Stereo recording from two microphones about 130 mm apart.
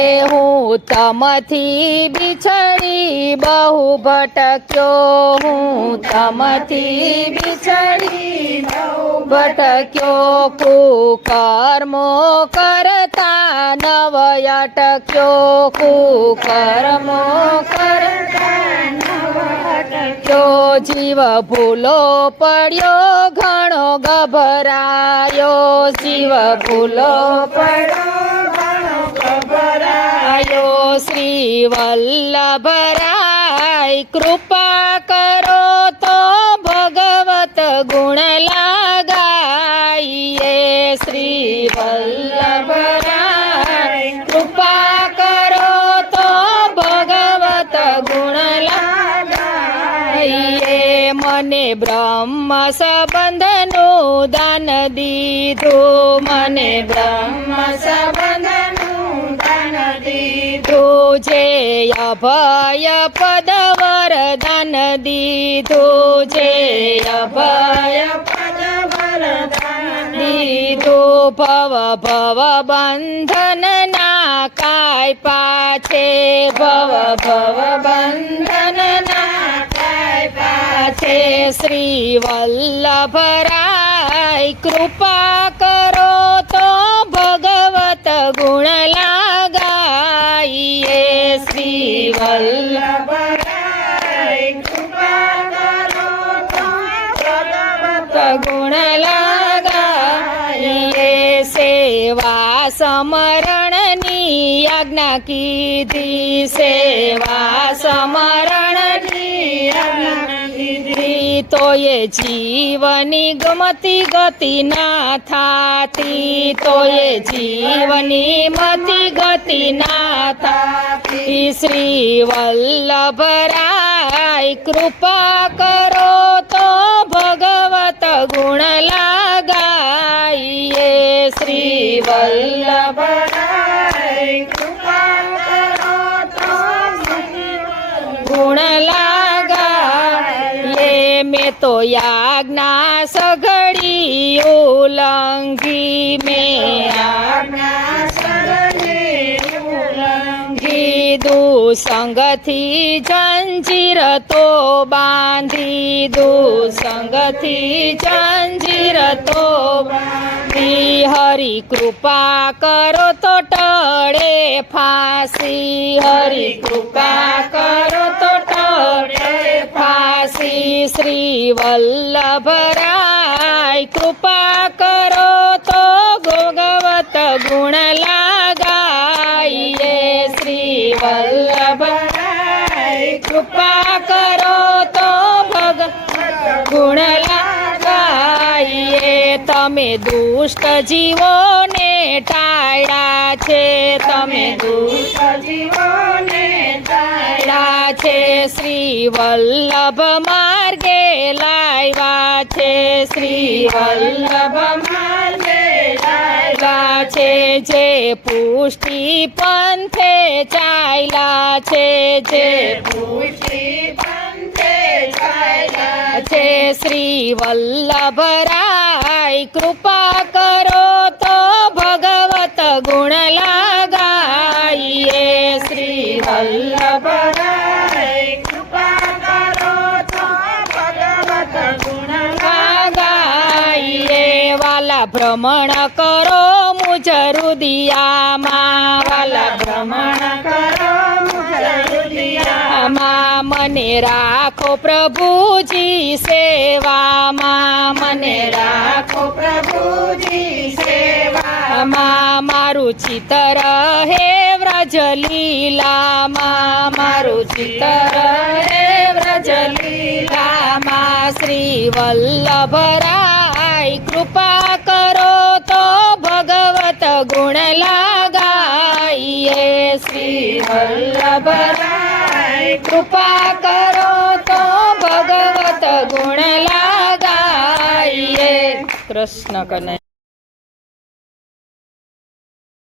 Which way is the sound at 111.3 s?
50° left (ahead or behind).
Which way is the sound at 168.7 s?
55° left (ahead or behind).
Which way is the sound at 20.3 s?
30° left (ahead or behind).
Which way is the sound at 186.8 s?
55° left (ahead or behind).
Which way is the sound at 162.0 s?
55° left (ahead or behind).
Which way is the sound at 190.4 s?
55° left (ahead or behind).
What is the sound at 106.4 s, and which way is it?
Music, 55° left (ahead or behind).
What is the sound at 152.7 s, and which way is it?
Child singing, 60° left (ahead or behind).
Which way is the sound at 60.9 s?
55° left (ahead or behind).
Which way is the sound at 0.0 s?
30° left (ahead or behind).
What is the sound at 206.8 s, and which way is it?
Female singing, 55° left (ahead or behind).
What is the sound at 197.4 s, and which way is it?
Female singing, 60° left (ahead or behind).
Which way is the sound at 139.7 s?
60° left (ahead or behind).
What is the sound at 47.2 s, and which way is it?
Child singing, 60° left (ahead or behind).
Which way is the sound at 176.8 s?
55° left (ahead or behind).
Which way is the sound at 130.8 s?
55° left (ahead or behind).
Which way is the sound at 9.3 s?
30° left (ahead or behind).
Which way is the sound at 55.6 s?
60° left (ahead or behind).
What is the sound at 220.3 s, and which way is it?
Female singing, 55° left (ahead or behind).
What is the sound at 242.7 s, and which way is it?
Music, 50° left (ahead or behind).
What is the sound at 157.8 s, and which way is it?
Child singing, 60° left (ahead or behind).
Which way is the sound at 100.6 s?
60° left (ahead or behind).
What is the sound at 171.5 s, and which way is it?
Female singing, 50° left (ahead or behind).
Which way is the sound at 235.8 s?
55° left (ahead or behind).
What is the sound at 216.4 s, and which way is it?
Female singing, 60° left (ahead or behind).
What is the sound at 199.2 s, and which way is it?
Carnatic music, 55° left (ahead or behind).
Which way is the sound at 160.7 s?
55° left (ahead or behind).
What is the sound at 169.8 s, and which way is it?
Child singing, 60° left (ahead or behind).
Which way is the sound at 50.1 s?
55° left (ahead or behind).